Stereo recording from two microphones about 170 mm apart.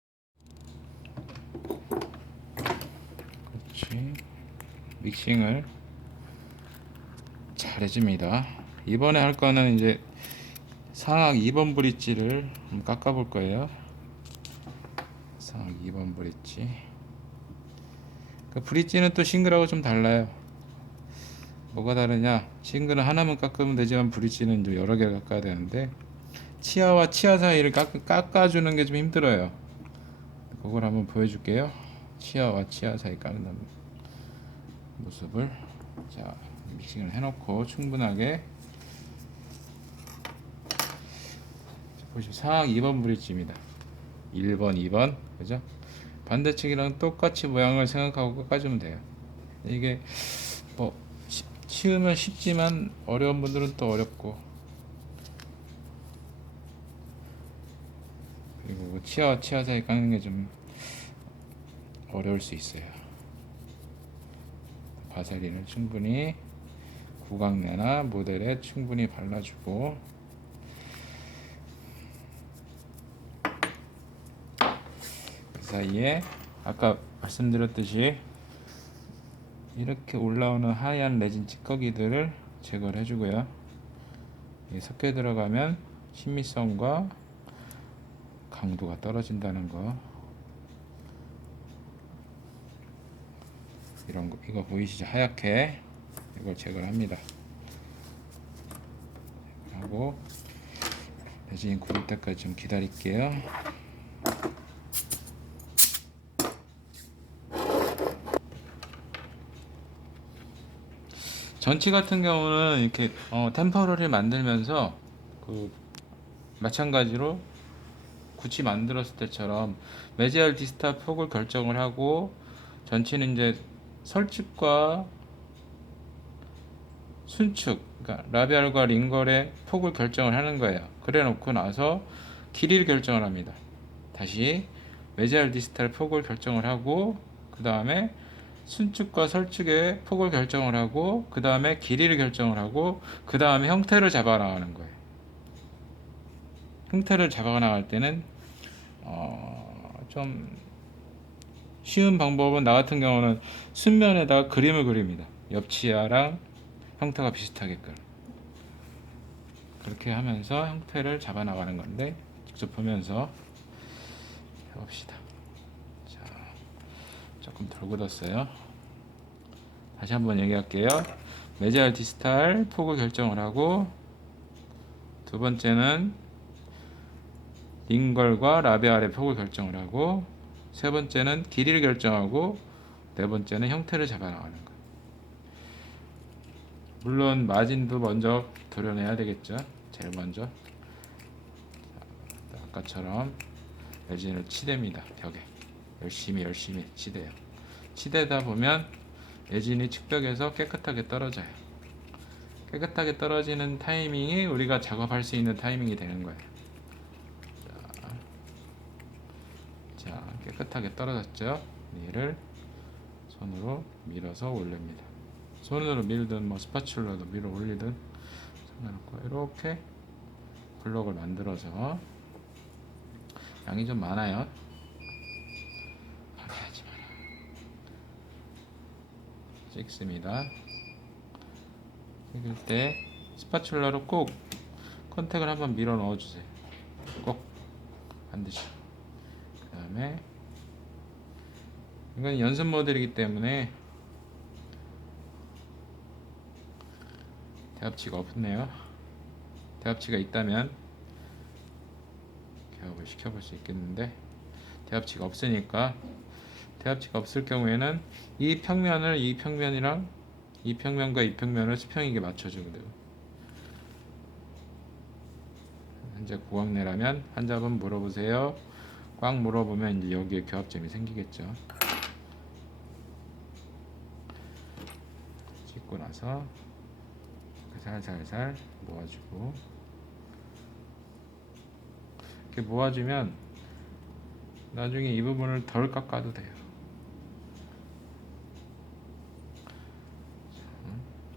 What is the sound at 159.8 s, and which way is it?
Speech, 40° right (ahead or behind).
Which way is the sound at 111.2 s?
30° right (ahead or behind).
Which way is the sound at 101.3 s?
55° right (ahead or behind).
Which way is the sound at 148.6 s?
35° right (ahead or behind).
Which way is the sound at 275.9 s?
20° right (ahead or behind).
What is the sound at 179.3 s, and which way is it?
Speech, 30° right (ahead or behind).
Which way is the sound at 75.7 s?
35° right (ahead or behind).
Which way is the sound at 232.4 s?
30° right (ahead or behind).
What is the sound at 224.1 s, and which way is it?
Speech, 30° right (ahead or behind).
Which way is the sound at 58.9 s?
40° right (ahead or behind).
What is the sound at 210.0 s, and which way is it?
Speech, 25° right (ahead or behind).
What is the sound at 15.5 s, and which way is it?
Speech, 45° right (ahead or behind).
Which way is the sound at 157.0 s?
35° right (ahead or behind).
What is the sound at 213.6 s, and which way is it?
Speech, 30° right (ahead or behind).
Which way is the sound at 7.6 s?
60° right (ahead or behind).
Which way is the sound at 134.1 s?
30° right (ahead or behind).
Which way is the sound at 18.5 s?
40° right (ahead or behind).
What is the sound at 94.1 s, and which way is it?
Speech, 55° right (ahead or behind).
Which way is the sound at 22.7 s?
40° right (ahead or behind).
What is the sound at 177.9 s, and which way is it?
Coin, 30° right (ahead or behind).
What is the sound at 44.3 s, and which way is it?
Speech, 45° right (ahead or behind).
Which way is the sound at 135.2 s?
30° right (ahead or behind).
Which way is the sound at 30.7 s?
40° right (ahead or behind).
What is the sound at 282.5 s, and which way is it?
A man's voice, 20° right (ahead or behind).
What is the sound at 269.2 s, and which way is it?
A man's voice, 25° right (ahead or behind).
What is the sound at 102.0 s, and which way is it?
Speech, 60° right (ahead or behind).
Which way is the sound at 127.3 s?
30° right (ahead or behind).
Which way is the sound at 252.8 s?
25° right (ahead or behind).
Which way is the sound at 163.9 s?
25° right (ahead or behind).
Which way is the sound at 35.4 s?
35° right (ahead or behind).